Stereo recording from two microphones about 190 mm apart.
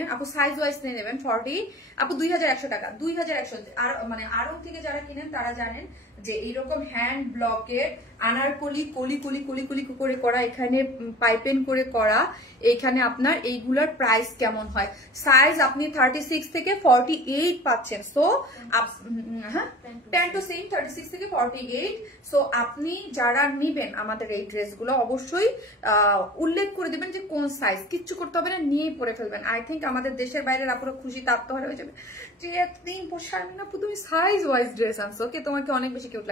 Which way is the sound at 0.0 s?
15° left (ahead or behind).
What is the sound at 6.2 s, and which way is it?
A woman's voice, 15° left (ahead or behind).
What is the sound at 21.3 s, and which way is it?
A woman's voice, 15° left (ahead or behind).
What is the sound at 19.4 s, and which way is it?
A woman's voice, 15° left (ahead or behind).